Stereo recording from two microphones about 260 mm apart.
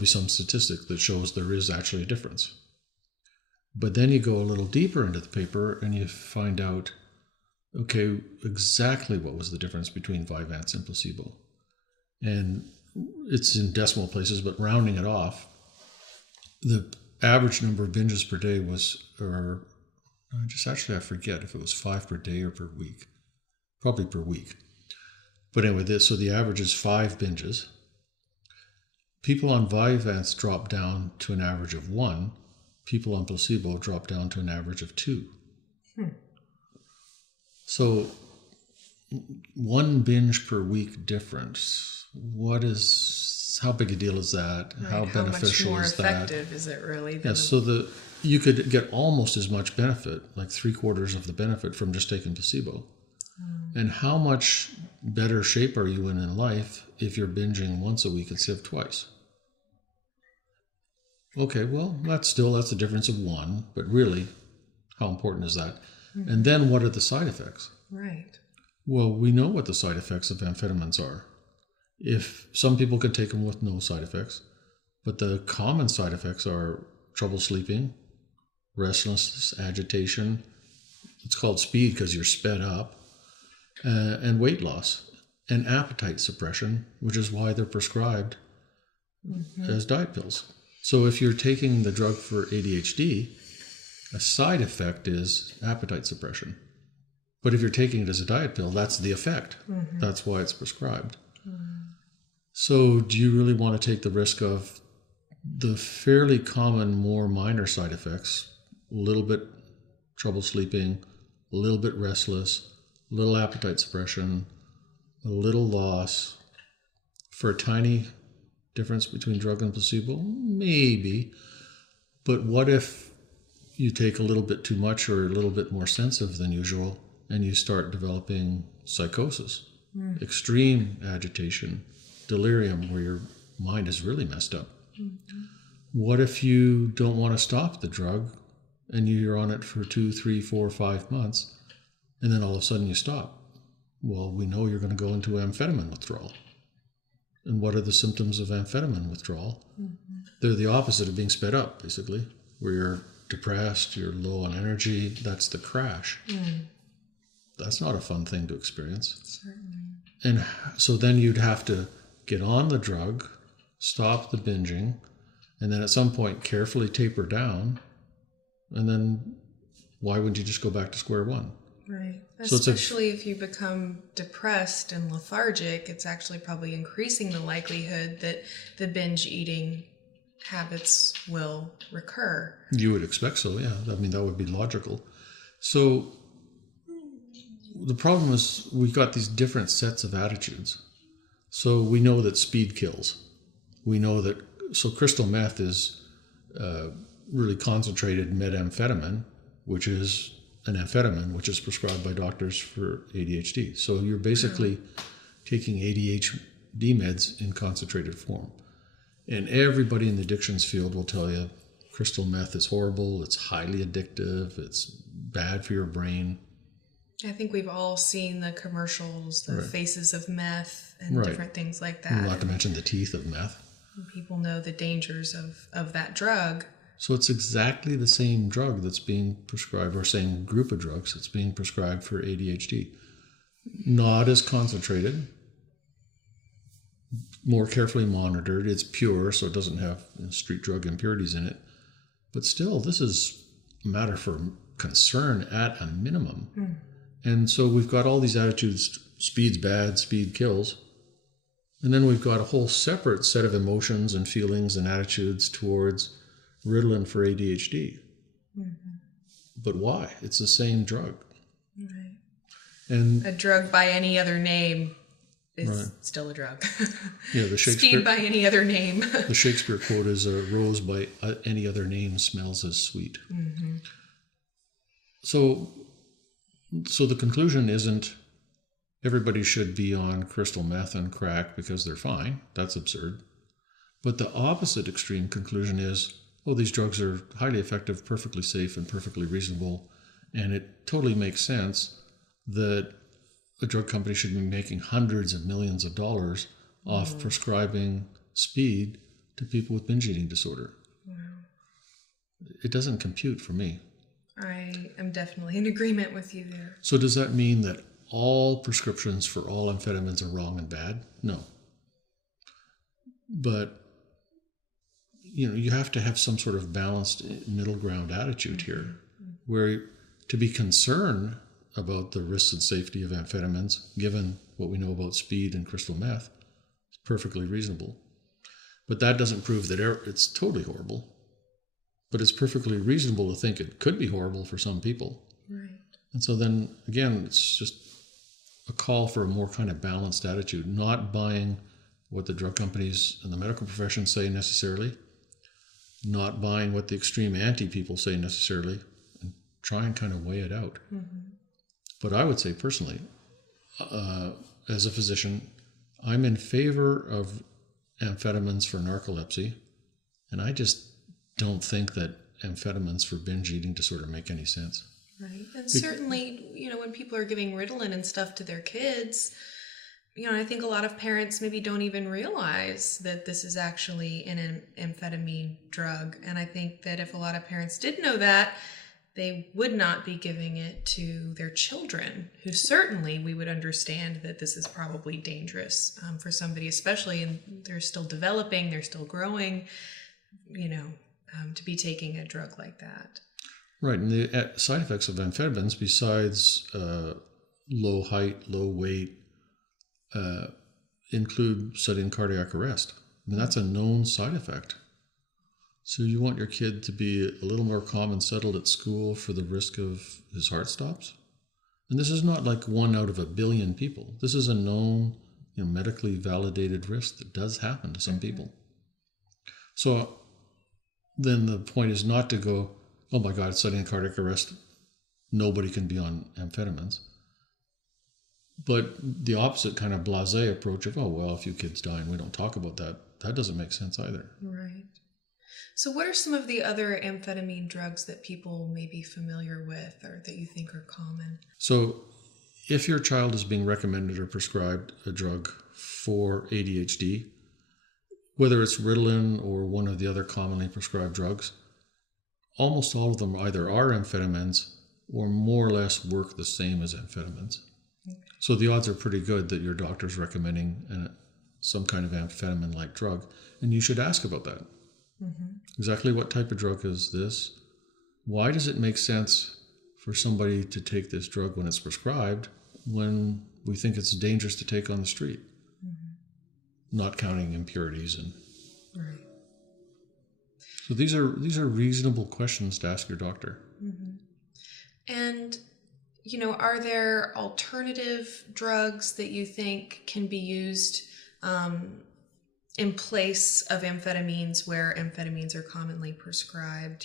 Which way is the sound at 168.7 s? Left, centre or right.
Right.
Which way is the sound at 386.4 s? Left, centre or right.
Left.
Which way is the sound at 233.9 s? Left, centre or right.
Right.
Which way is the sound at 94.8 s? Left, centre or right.
Right.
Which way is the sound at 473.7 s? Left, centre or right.
Right.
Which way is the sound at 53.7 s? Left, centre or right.
Right.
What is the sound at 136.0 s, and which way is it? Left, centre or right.
Speech, right.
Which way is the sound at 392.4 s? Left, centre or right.
Left.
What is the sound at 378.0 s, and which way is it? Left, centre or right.
A woman's voice, left.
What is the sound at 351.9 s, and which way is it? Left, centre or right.
Speech, right.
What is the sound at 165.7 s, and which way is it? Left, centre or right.
Speech, right.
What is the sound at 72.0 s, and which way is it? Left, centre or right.
Speech, right.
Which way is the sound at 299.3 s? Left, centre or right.
Right.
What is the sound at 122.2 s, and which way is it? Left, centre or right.
Speech, right.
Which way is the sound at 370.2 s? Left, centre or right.
Left.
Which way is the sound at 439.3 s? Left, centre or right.
Left.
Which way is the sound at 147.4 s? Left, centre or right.
Right.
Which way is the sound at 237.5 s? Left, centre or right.
Right.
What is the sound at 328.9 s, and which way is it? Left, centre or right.
Speech, right.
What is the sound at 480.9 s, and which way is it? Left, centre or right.
Speech, right.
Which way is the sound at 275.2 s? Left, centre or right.
Right.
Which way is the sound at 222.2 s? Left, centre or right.
Right.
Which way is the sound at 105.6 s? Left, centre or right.
Right.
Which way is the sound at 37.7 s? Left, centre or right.
Right.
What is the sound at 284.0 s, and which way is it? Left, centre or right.
Speech, right.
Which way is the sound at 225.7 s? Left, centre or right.
Left.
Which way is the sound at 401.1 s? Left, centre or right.
Right.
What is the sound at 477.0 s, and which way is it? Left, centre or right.
Speech, right.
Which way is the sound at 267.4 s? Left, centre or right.
Right.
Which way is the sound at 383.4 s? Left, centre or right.
Left.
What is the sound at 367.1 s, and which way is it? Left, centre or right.
A woman's voice, left.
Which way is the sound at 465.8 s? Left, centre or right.
Right.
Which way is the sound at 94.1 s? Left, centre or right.
Right.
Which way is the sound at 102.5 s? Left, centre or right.
Right.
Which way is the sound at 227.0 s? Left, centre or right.
Right.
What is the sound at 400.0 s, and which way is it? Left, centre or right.
Burping, right.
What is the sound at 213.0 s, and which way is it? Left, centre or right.
Speech, right.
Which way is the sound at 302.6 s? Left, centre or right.
Right.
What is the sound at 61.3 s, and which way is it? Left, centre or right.
Speech, right.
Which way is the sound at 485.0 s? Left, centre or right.
Left.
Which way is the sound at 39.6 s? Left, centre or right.
Right.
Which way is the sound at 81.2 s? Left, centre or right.
Right.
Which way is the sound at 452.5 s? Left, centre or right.
Right.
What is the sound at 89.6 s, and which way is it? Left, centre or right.
Speech, right.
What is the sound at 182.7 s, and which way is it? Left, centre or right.
Speech, right.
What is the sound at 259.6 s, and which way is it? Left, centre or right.
Speech, right.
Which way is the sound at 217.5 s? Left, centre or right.
Left.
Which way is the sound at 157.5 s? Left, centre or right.
Right.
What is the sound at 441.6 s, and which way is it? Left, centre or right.
Speech, right.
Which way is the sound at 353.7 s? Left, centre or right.
Right.